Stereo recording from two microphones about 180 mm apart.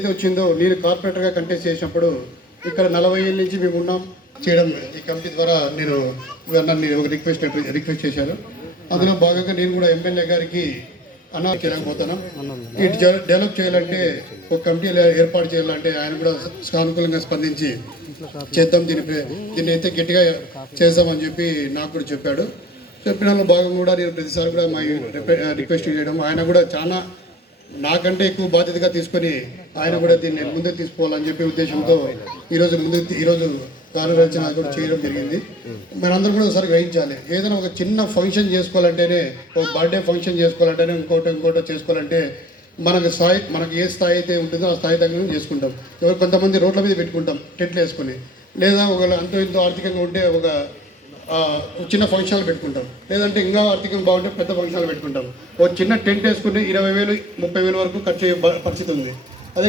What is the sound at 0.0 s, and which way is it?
A man's voice, 50° left (ahead or behind).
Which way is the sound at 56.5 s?
25° right (ahead or behind).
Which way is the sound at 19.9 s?
55° left (ahead or behind).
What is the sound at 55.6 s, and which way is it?
A man's voice, centre (ahead or behind).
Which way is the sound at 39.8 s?
50° left (ahead or behind).